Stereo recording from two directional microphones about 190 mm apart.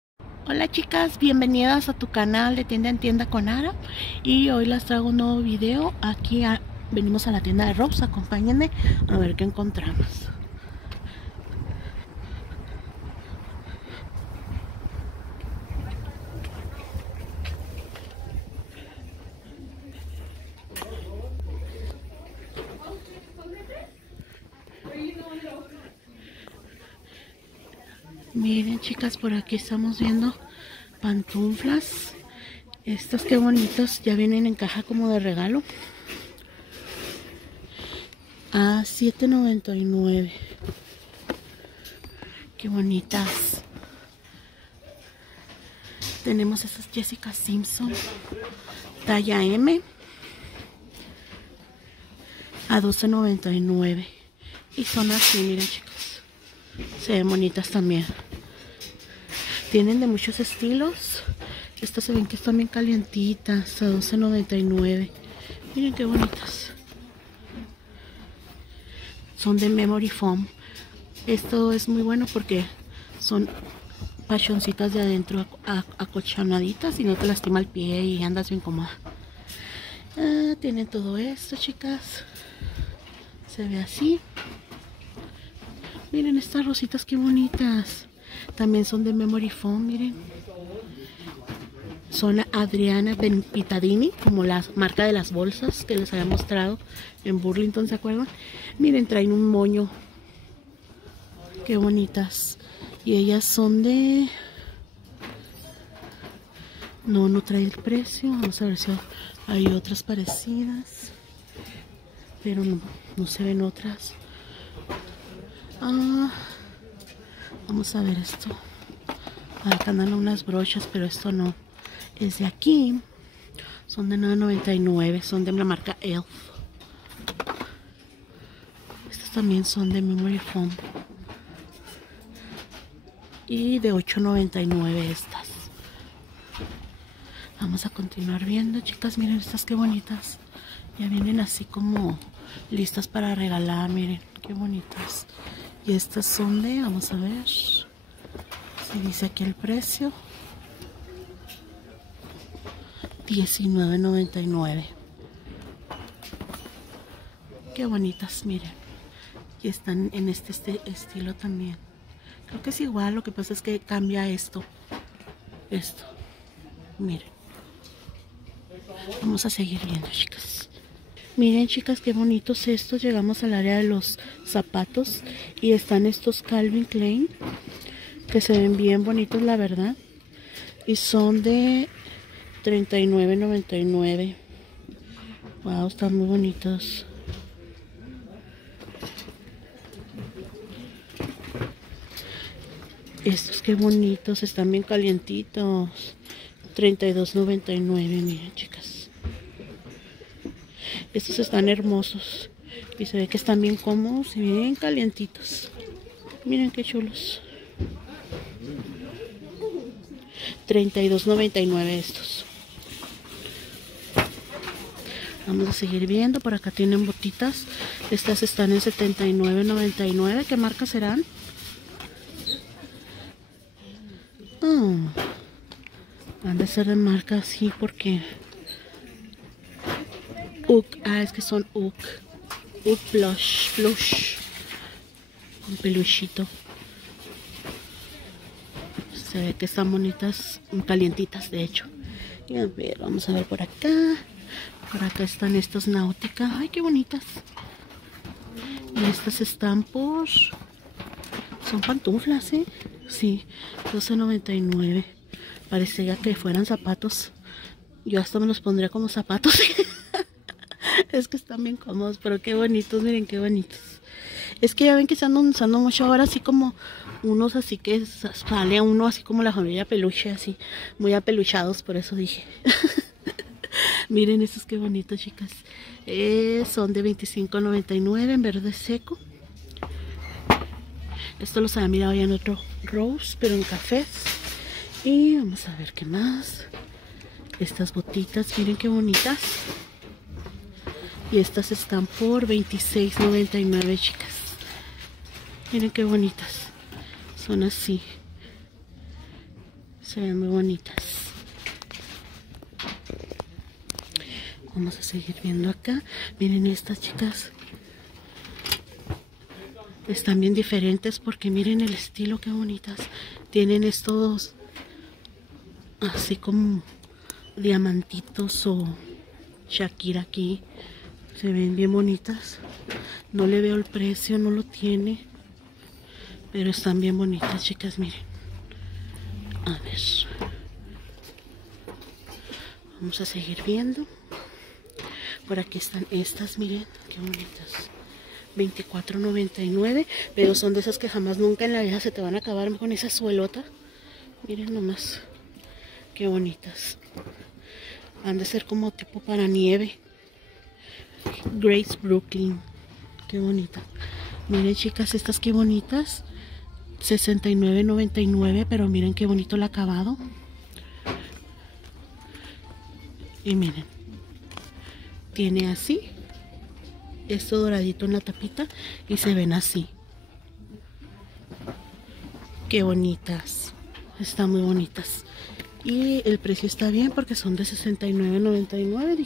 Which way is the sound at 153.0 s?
20° left (ahead or behind).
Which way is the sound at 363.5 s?
5° left (ahead or behind).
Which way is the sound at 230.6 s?
10° left (ahead or behind).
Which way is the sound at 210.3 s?
Centre (ahead or behind).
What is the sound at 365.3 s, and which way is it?
Speech, centre (ahead or behind).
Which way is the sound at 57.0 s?
Centre (ahead or behind).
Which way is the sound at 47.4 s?
10° left (ahead or behind).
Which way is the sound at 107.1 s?
20° left (ahead or behind).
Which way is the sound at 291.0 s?
15° left (ahead or behind).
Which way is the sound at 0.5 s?
5° left (ahead or behind).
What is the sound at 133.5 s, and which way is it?
Speech, 10° left (ahead or behind).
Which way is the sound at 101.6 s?
15° left (ahead or behind).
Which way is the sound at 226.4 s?
10° left (ahead or behind).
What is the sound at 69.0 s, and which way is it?
Speech, 10° left (ahead or behind).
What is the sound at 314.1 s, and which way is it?
Speech, 15° left (ahead or behind).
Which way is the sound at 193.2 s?
10° left (ahead or behind).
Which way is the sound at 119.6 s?
15° left (ahead or behind).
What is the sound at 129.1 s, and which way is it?
Speech, 5° left (ahead or behind).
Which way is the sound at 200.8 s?
5° left (ahead or behind).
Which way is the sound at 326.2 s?
Centre (ahead or behind).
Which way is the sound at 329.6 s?
5° left (ahead or behind).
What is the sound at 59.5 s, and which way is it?
Speech, 5° left (ahead or behind).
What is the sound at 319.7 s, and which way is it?
Speech, centre (ahead or behind).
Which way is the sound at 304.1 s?
5° left (ahead or behind).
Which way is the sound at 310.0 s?
10° left (ahead or behind).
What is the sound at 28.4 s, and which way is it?
Speech, 5° left (ahead or behind).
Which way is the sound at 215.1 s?
5° left (ahead or behind).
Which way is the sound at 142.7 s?
5° left (ahead or behind).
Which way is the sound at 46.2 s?
10° left (ahead or behind).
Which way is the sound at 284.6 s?
15° left (ahead or behind).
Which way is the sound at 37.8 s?
25° left (ahead or behind).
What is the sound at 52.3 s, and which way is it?
Speech, 15° left (ahead or behind).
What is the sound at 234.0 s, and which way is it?
Speech, 5° left (ahead or behind).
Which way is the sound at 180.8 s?
20° left (ahead or behind).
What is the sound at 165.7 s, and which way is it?
Speech, centre (ahead or behind).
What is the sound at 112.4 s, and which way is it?
Speech, 10° left (ahead or behind).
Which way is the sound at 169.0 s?
Centre (ahead or behind).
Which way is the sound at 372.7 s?
5° left (ahead or behind).